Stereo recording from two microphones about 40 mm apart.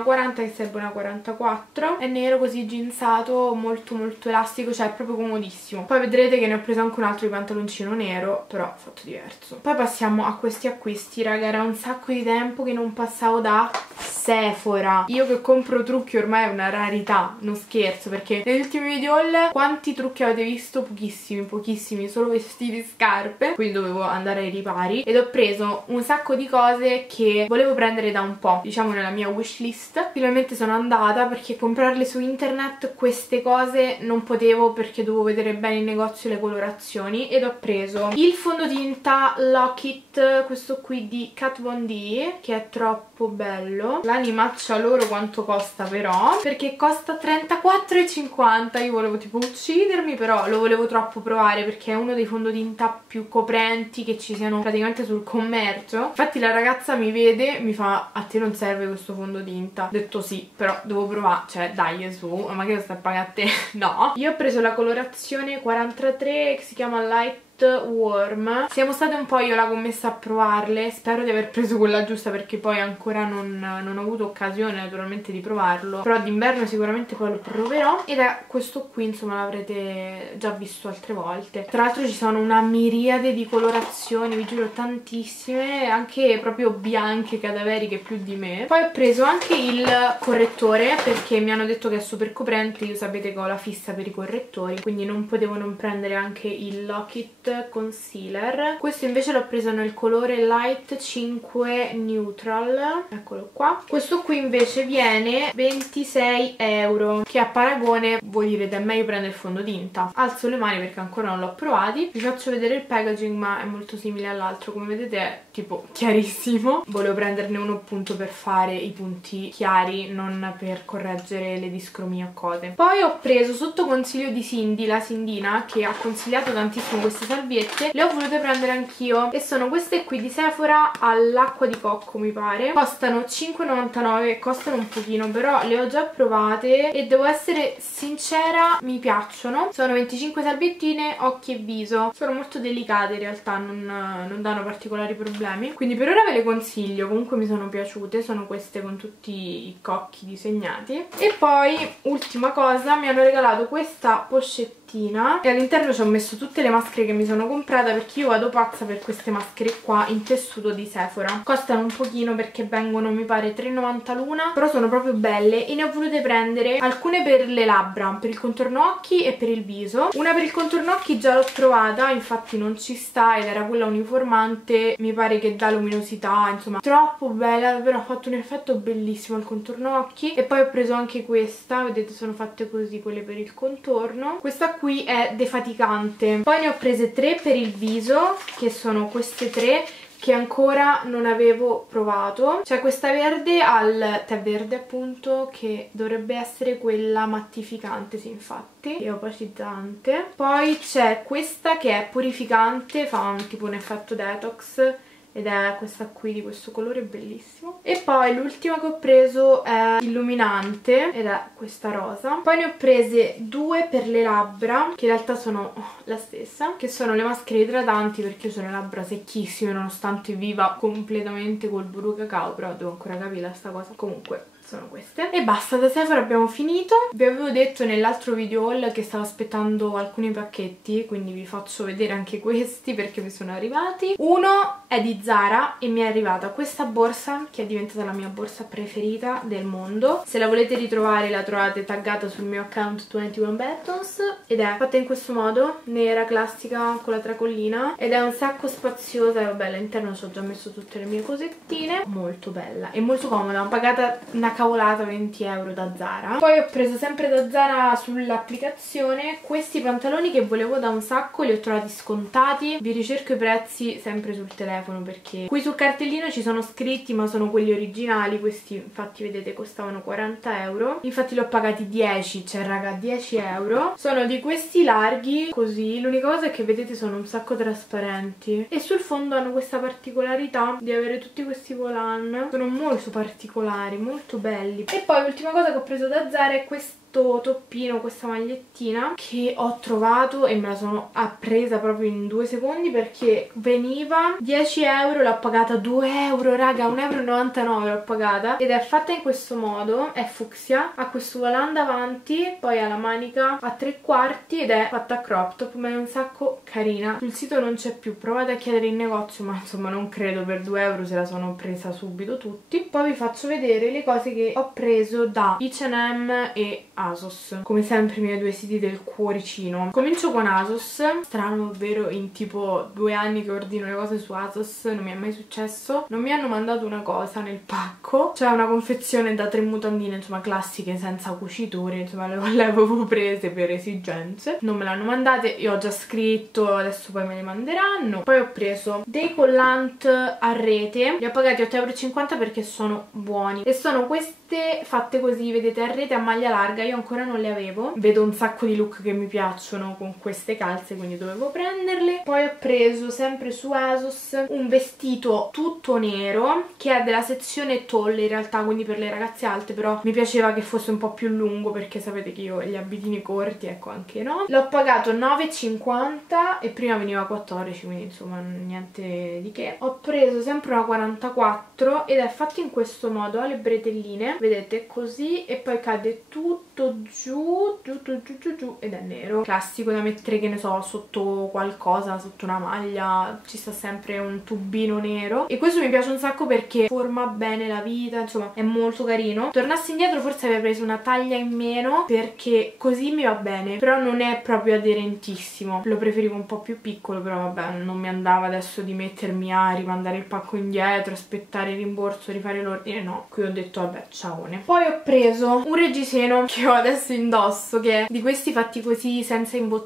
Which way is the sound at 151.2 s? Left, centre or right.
Centre.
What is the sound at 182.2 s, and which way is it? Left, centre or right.
Speech, centre.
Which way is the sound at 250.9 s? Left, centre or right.
Centre.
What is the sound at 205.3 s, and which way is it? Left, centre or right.
Speech, centre.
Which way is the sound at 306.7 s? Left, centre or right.
Centre.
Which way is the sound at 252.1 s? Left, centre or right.
Centre.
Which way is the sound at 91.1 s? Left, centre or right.
Centre.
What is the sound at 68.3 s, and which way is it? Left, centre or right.
Speech, centre.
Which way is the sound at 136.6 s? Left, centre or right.
Centre.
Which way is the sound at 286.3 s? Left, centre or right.
Centre.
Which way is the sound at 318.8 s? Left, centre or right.
Centre.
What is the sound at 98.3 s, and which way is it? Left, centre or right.
Speech, centre.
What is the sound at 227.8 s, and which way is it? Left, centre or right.
Speech, centre.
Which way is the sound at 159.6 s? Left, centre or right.
Centre.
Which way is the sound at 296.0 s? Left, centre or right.
Centre.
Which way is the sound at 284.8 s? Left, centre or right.
Centre.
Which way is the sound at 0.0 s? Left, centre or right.
Centre.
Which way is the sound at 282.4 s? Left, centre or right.
Centre.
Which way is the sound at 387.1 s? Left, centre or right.
Centre.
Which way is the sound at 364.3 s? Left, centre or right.
Centre.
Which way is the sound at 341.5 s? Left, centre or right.
Centre.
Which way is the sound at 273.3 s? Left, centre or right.
Centre.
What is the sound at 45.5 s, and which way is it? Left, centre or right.
Speech, centre.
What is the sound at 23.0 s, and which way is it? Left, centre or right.
Speech, centre.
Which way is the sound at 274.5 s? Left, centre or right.
Left.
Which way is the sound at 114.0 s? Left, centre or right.
Centre.